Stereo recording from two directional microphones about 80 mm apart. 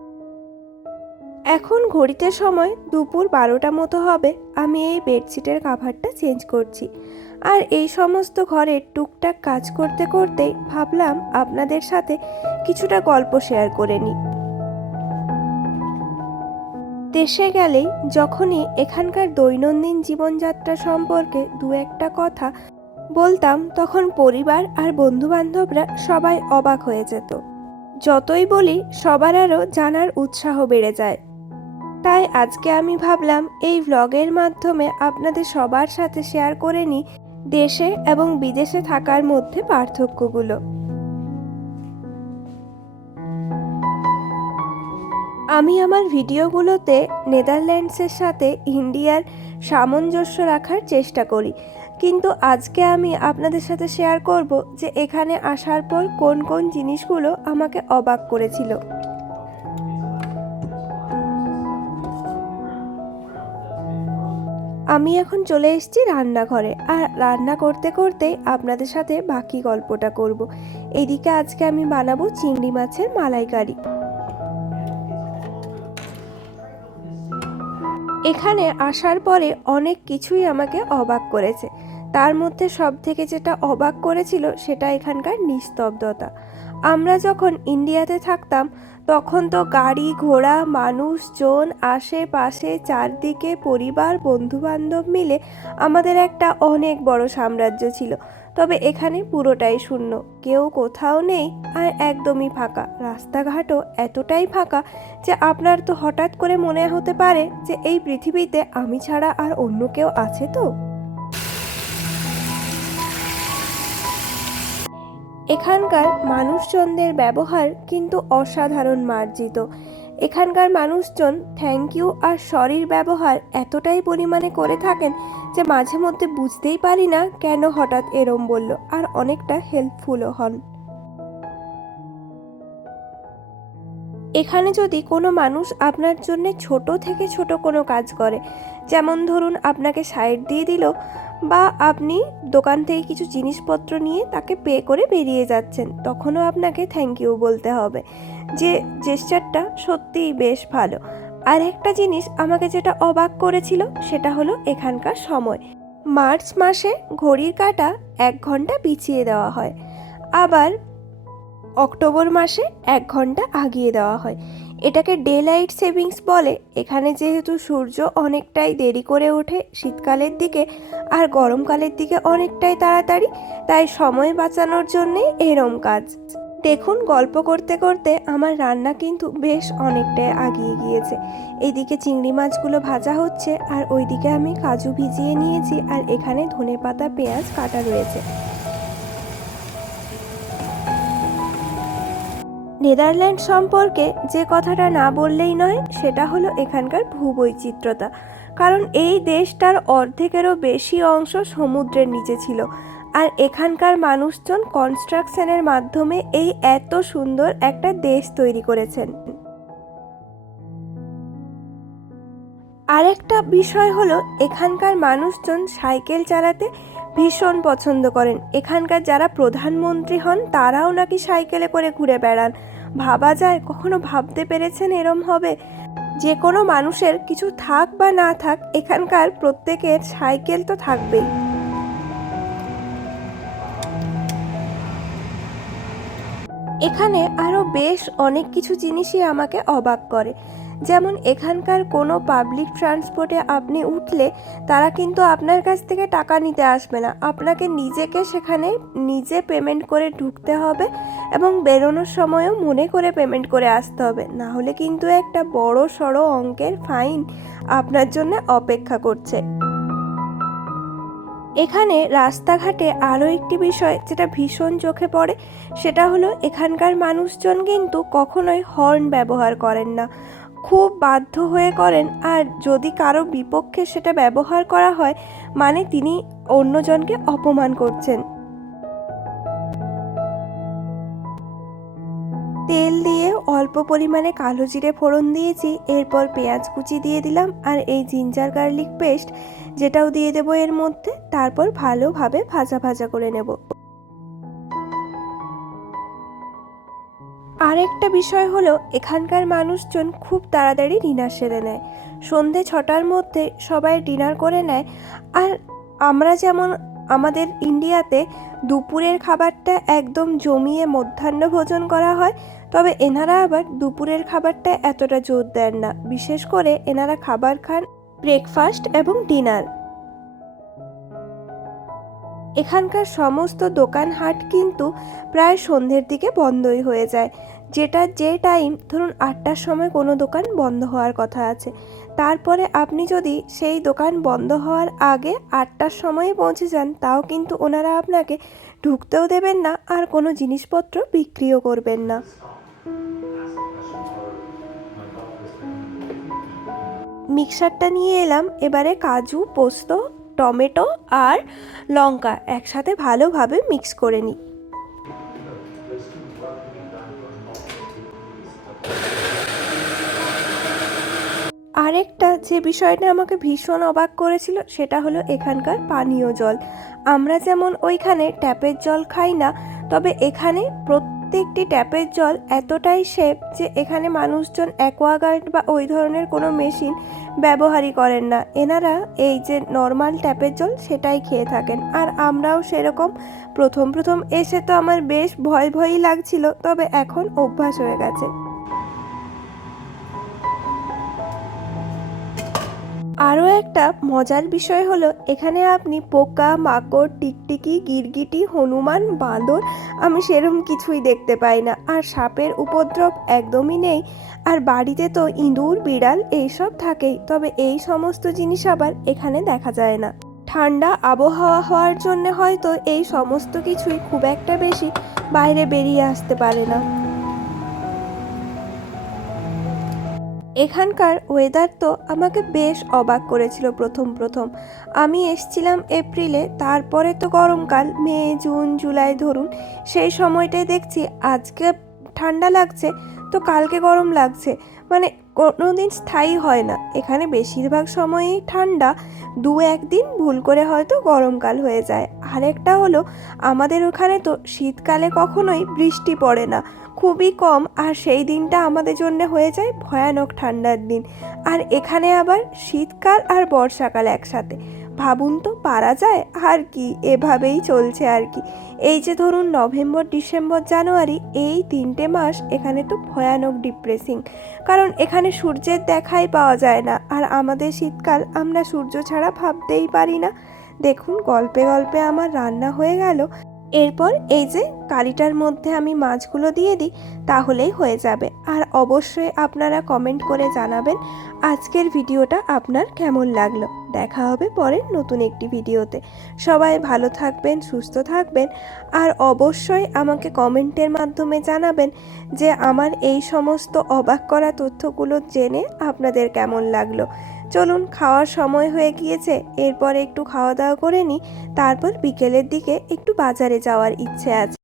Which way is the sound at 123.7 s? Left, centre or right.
Right.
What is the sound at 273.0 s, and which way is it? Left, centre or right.
A woman's voice, right.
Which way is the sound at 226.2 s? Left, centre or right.
Right.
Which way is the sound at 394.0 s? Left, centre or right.
Right.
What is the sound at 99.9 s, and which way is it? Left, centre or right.
A woman's voice, right.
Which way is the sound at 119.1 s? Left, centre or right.
Right.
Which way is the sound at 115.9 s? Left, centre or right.
Right.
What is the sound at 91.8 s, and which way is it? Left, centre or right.
A woman's voice, right.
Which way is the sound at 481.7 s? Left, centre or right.
Right.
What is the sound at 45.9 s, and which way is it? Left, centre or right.
Speech, right.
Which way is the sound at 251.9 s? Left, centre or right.
Right.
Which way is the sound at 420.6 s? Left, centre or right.
Right.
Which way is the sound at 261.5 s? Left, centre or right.
Right.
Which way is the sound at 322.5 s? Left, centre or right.
Right.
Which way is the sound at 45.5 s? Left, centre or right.
Right.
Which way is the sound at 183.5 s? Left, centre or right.
Right.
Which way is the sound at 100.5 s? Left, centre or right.
Right.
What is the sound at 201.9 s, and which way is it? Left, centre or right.
A woman's voice, right.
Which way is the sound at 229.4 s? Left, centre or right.
Right.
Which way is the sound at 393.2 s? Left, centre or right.
Right.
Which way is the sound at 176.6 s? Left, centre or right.
Right.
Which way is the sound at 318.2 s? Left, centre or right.
Right.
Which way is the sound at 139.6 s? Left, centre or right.
Right.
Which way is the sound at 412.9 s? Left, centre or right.
Right.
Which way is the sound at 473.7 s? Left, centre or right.
Right.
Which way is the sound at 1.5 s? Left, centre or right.
Right.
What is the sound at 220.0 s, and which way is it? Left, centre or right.
A woman's voice, right.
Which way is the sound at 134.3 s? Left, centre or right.
Right.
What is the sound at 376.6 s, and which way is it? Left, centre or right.
A woman's voice, right.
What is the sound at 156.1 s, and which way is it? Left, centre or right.
A woman's voice, right.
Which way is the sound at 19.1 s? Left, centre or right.
Right.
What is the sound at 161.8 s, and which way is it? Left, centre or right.
A woman's voice, right.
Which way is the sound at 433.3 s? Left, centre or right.
Right.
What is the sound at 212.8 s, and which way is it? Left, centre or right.
A woman's voice, right.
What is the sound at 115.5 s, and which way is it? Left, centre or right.
A woman's voice, right.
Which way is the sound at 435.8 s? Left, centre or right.
Right.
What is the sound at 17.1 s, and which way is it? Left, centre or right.
A woman's voice, right.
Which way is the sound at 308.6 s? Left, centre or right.
Right.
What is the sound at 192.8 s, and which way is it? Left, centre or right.
A woman's voice, right.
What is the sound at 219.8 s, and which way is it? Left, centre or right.
A woman's voice, centre.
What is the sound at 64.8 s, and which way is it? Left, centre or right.
Speech, right.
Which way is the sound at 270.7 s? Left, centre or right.
Centre.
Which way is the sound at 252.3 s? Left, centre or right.
Right.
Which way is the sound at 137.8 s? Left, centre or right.
Right.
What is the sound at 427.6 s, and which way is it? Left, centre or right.
Music, right.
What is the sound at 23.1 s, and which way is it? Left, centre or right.
A woman's voice, right.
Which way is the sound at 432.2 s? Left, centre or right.
Right.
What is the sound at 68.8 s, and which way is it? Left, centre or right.
A woman's voice, right.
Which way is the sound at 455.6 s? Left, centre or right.
Right.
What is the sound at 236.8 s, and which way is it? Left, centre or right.
A woman's voice, right.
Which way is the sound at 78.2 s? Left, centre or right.
Right.